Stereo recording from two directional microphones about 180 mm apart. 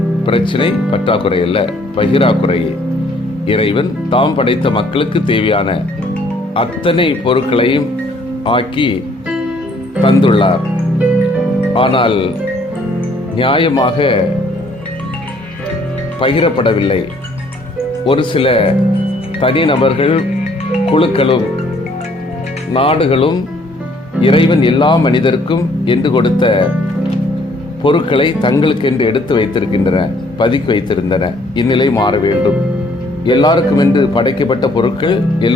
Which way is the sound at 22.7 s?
30° left (ahead or behind).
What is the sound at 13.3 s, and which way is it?
Speech, 30° left (ahead or behind).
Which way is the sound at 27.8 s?
25° left (ahead or behind).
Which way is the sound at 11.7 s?
30° left (ahead or behind).